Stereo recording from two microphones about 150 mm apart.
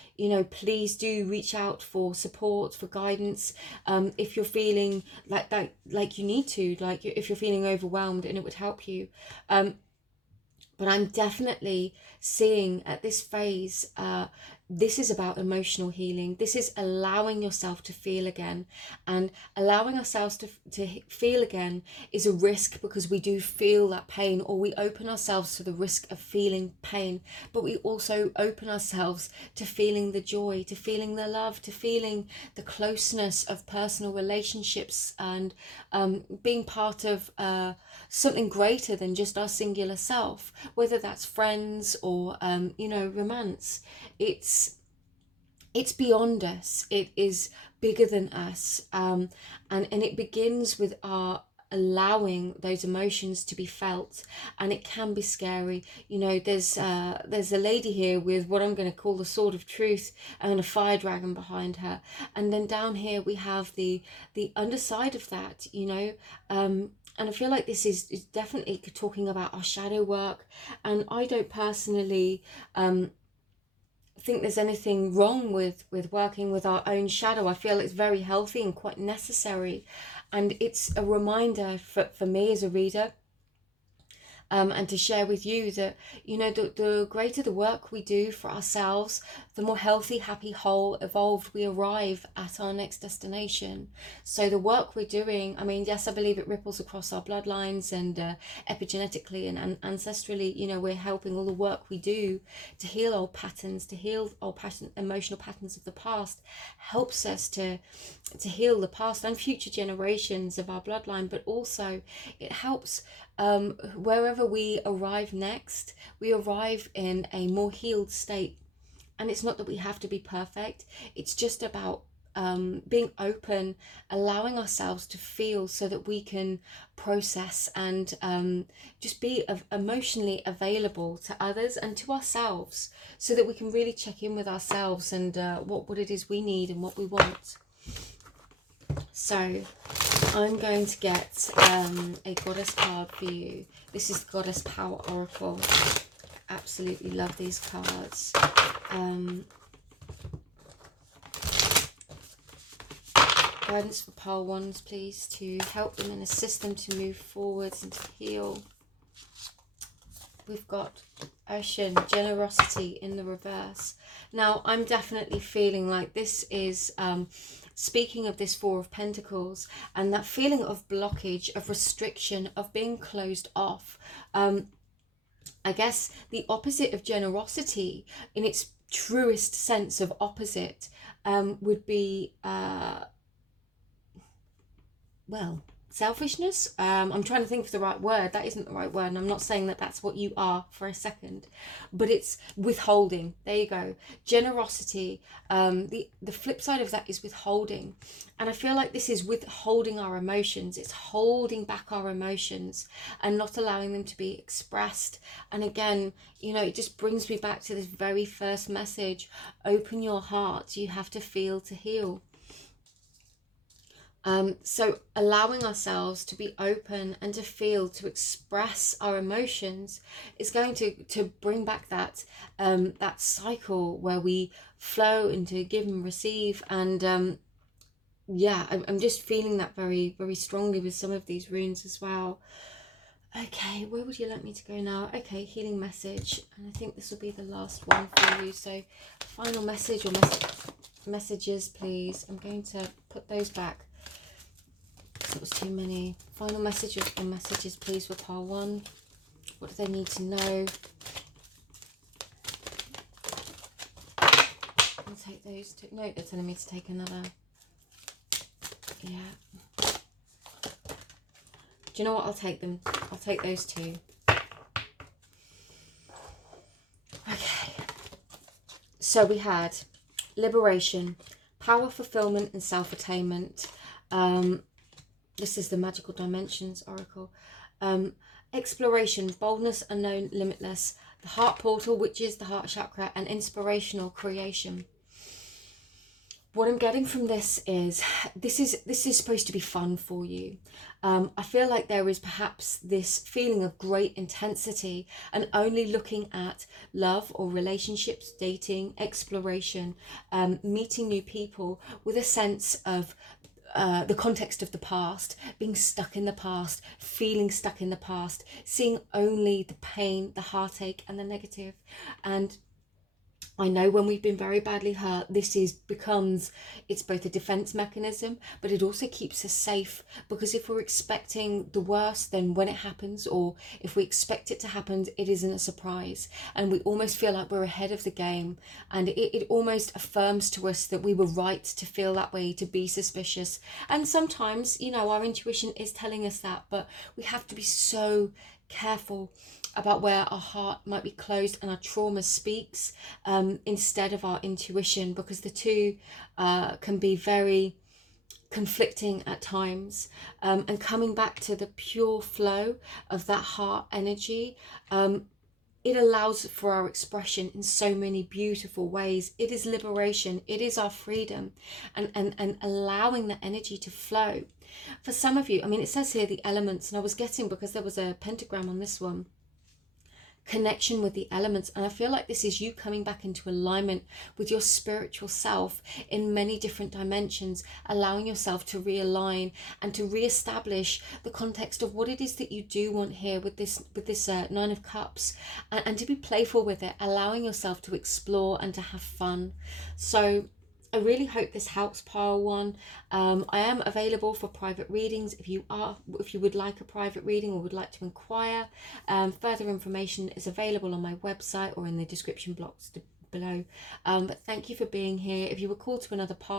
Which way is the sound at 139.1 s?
40° right (ahead or behind).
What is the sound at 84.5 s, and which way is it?
A woman's voice, 50° right (ahead or behind).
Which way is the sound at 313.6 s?
45° right (ahead or behind).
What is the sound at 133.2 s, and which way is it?
Speech, 60° right (ahead or behind).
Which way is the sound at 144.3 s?
45° right (ahead or behind).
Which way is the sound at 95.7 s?
55° right (ahead or behind).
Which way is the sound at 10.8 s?
50° right (ahead or behind).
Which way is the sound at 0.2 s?
50° right (ahead or behind).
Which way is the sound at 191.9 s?
55° right (ahead or behind).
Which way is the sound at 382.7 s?
45° right (ahead or behind).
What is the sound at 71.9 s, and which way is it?
A woman's voice, 45° right (ahead or behind).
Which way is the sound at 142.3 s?
20° right (ahead or behind).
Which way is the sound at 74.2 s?
50° right (ahead or behind).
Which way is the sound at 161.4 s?
50° right (ahead or behind).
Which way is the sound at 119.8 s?
45° right (ahead or behind).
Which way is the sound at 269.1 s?
40° right (ahead or behind).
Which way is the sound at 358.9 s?
45° right (ahead or behind).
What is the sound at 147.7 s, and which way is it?
Speech, 25° right (ahead or behind).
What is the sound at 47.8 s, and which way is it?
Speech, 50° right (ahead or behind).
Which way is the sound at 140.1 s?
30° right (ahead or behind).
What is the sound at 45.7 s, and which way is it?
Speech, 50° right (ahead or behind).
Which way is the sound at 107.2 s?
50° right (ahead or behind).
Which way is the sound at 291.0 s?
45° right (ahead or behind).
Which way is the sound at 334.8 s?
50° right (ahead or behind).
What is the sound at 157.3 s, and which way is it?
Speech, 45° right (ahead or behind).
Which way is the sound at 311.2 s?
50° right (ahead or behind).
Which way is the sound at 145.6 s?
25° right (ahead or behind).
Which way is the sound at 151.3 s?
30° right (ahead or behind).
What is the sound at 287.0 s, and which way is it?
Speech, 50° right (ahead or behind).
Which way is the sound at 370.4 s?
50° right (ahead or behind).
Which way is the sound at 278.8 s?
45° right (ahead or behind).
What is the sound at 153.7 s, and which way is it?
Speech, 45° right (ahead or behind).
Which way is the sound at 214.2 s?
40° right (ahead or behind).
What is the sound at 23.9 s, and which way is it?
Speech, 50° right (ahead or behind).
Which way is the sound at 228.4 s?
35° right (ahead or behind).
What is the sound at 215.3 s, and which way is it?
Speech, 40° right (ahead or behind).